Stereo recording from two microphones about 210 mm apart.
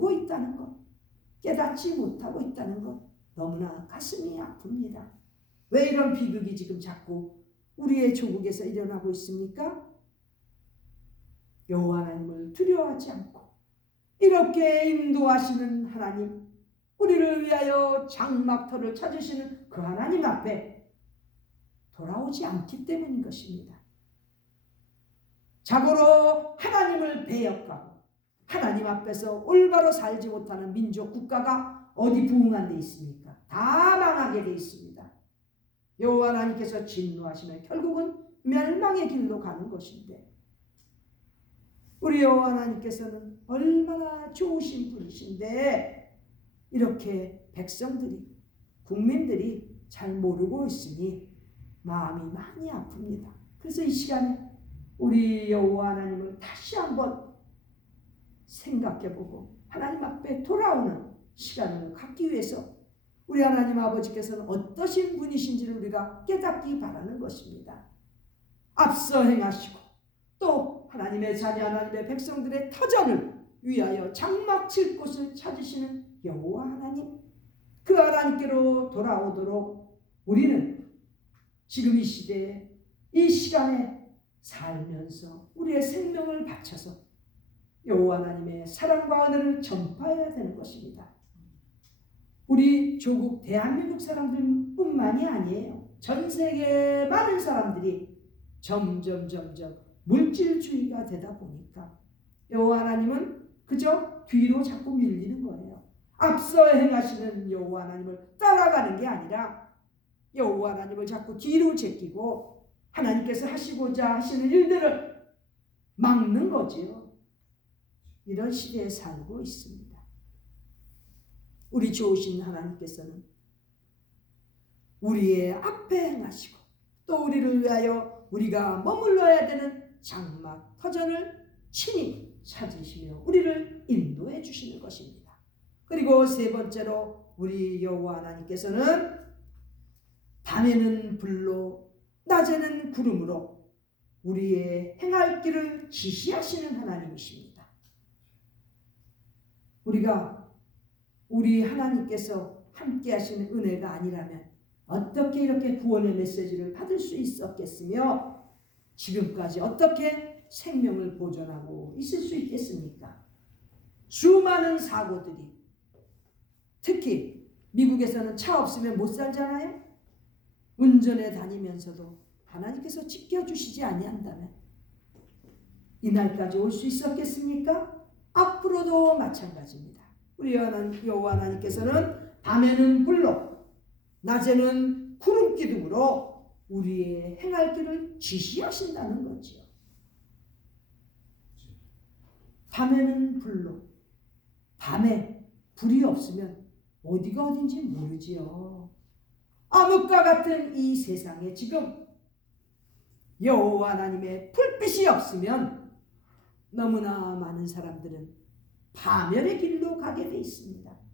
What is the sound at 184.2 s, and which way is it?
Speech, 40° left (ahead or behind).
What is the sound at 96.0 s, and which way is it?
A woman's voice, 45° left (ahead or behind).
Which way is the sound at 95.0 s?
45° left (ahead or behind).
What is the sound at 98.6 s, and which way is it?
A woman's voice, 40° left (ahead or behind).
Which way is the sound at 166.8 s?
40° left (ahead or behind).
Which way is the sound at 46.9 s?
45° left (ahead or behind).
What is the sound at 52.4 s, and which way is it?
A woman's voice, 45° left (ahead or behind).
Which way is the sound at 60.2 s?
40° left (ahead or behind).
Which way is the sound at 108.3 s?
45° left (ahead or behind).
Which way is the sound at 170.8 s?
45° left (ahead or behind).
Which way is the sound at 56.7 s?
50° left (ahead or behind).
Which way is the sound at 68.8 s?
40° left (ahead or behind).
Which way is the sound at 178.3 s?
40° left (ahead or behind).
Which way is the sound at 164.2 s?
40° left (ahead or behind).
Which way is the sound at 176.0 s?
45° left (ahead or behind).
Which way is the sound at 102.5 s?
45° left (ahead or behind).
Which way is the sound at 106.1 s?
45° left (ahead or behind).